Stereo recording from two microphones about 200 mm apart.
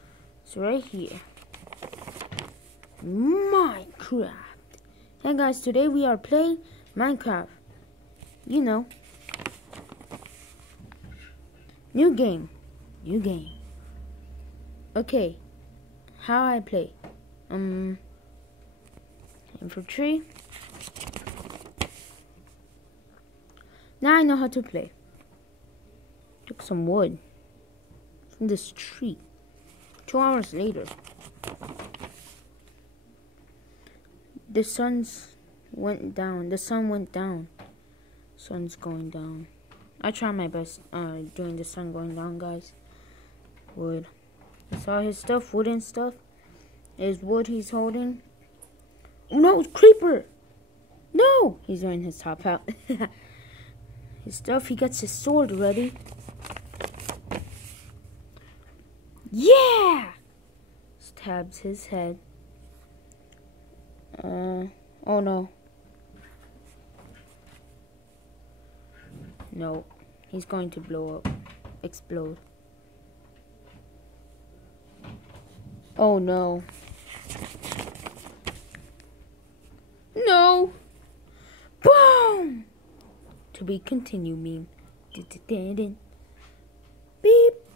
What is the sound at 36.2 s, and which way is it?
Speech, 60° left (ahead or behind).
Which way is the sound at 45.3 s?
60° left (ahead or behind).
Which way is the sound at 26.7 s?
55° left (ahead or behind).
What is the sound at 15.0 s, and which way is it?
Speech, 90° left.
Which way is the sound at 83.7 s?
25° left (ahead or behind).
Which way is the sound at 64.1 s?
55° left (ahead or behind).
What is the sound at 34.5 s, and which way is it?
Speech, 30° left (ahead or behind).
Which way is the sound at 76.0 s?
50° left (ahead or behind).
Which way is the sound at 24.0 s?
75° left (ahead or behind).